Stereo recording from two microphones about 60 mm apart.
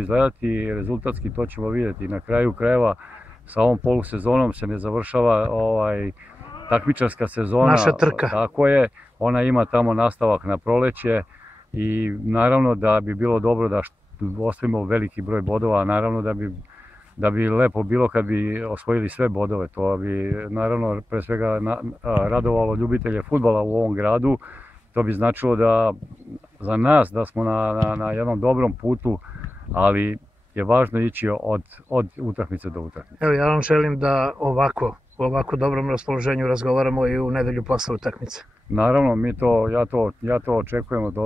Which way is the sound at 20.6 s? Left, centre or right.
Right.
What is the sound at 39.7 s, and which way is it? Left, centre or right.
Speech, right.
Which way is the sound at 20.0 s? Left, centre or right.
Right.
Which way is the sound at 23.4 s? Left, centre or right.
Centre.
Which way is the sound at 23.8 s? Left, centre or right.
Right.